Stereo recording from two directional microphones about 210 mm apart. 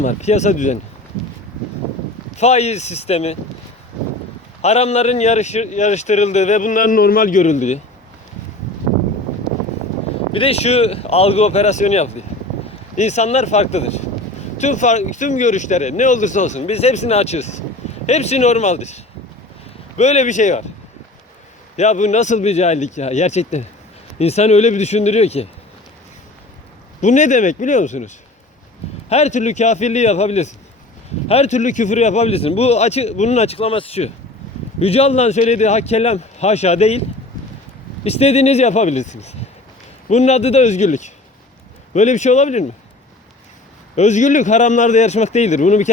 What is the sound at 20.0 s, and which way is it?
Speech, 30° left (ahead or behind).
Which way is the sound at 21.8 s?
35° left (ahead or behind).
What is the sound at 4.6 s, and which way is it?
Speech, 30° left (ahead or behind).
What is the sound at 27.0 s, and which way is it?
A man's voice, 35° left (ahead or behind).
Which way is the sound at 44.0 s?
35° left (ahead or behind).